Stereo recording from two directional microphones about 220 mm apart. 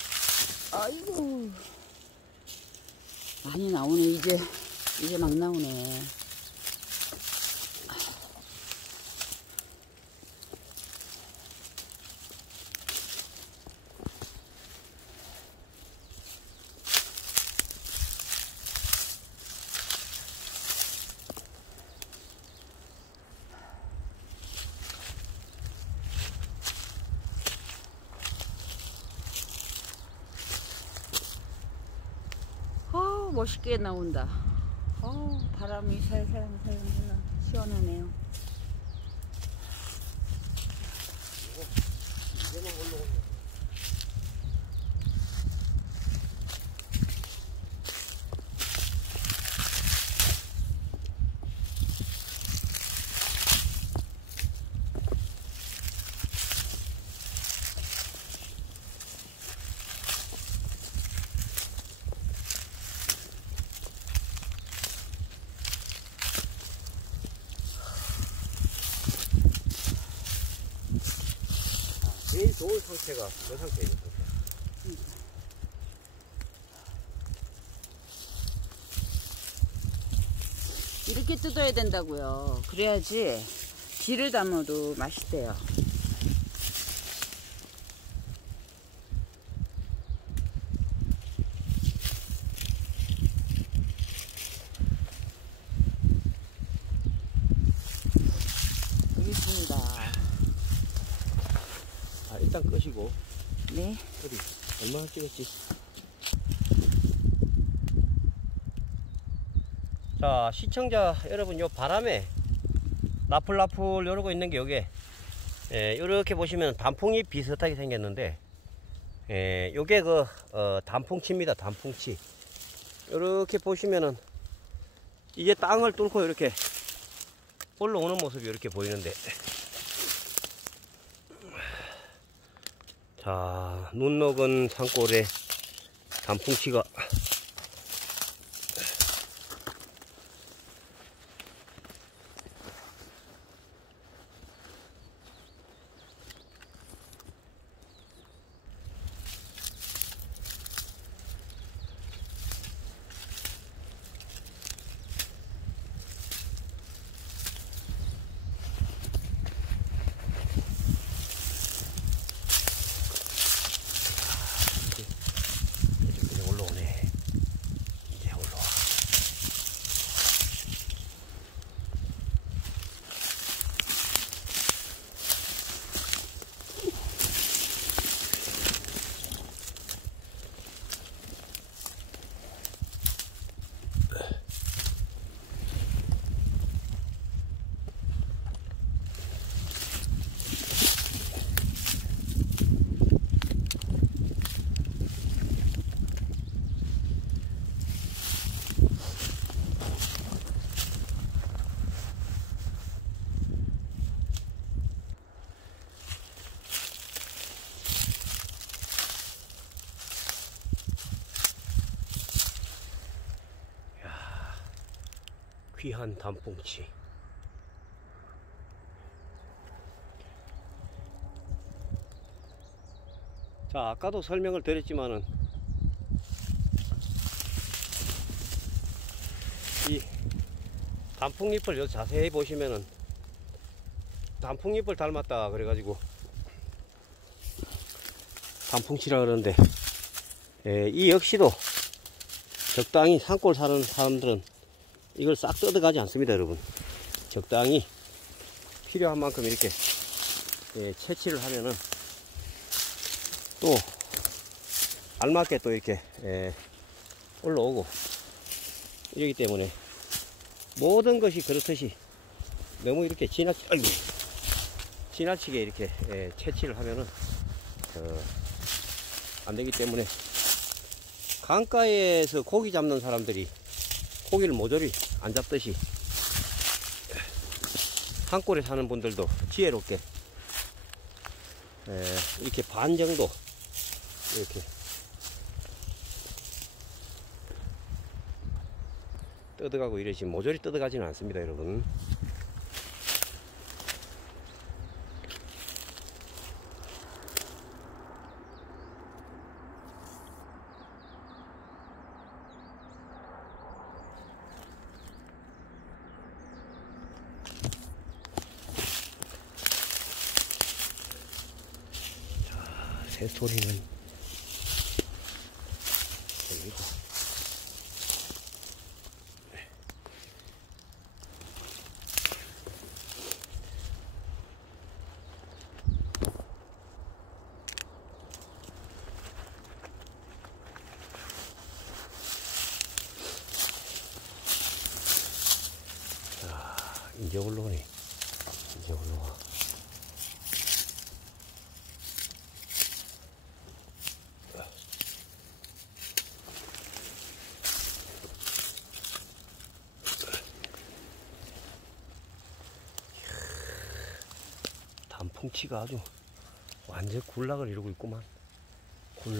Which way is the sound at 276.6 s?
Centre (ahead or behind).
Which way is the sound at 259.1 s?
25° left (ahead or behind).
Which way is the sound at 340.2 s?
35° left (ahead or behind).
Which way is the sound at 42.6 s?
5° left (ahead or behind).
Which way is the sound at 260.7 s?
30° left (ahead or behind).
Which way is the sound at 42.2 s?
20° left (ahead or behind).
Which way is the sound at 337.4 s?
Centre (ahead or behind).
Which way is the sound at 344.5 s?
25° left (ahead or behind).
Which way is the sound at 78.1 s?
20° left (ahead or behind).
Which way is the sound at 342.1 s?
40° left (ahead or behind).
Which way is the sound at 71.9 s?
15° left (ahead or behind).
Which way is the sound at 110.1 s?
5° right (ahead or behind).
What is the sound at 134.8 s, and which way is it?
Speech, 20° left (ahead or behind).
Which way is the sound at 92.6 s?
30° left (ahead or behind).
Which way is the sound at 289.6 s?
Centre (ahead or behind).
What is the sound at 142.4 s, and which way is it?
Walk, 15° left (ahead or behind).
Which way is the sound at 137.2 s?
20° left (ahead or behind).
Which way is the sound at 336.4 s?
Centre (ahead or behind).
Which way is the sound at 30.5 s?
15° left (ahead or behind).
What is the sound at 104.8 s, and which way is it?
Walk, 30° left (ahead or behind).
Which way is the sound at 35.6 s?
5° left (ahead or behind).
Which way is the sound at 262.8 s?
25° left (ahead or behind).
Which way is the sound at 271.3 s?
30° right (ahead or behind).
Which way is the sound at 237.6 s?
20° left (ahead or behind).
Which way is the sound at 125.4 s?
10° right (ahead or behind).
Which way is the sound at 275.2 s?
15° right (ahead or behind).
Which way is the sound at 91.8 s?
5° left (ahead or behind).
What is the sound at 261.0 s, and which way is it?
Speech, 45° left (ahead or behind).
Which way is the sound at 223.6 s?
5° right (ahead or behind).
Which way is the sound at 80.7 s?
20° left (ahead or behind).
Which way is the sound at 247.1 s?
25° left (ahead or behind).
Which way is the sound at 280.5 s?
10° left (ahead or behind).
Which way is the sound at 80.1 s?
25° left (ahead or behind).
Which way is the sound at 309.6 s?
15° left (ahead or behind).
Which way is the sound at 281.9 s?
10° right (ahead or behind).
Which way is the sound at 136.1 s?
10° left (ahead or behind).